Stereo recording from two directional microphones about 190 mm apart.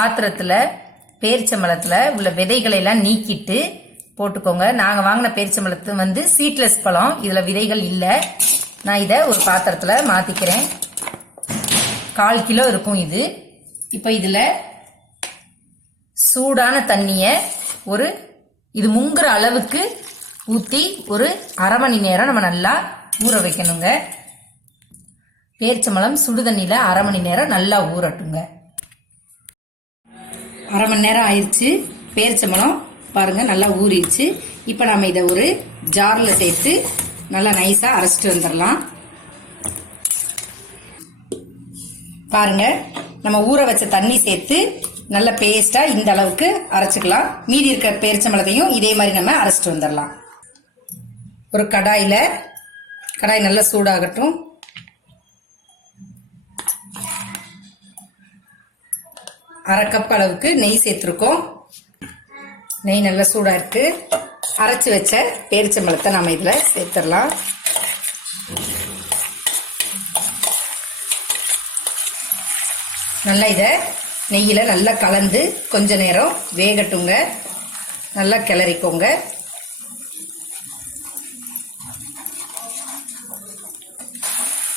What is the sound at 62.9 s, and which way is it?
A woman's voice, 60° left (ahead or behind).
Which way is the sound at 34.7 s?
45° left (ahead or behind).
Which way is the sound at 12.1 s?
15° left (ahead or behind).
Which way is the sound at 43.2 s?
40° left (ahead or behind).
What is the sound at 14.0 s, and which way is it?
Speech, 45° left (ahead or behind).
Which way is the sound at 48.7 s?
35° left (ahead or behind).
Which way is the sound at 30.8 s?
45° left (ahead or behind).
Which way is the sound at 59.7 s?
55° left (ahead or behind).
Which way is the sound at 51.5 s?
50° left (ahead or behind).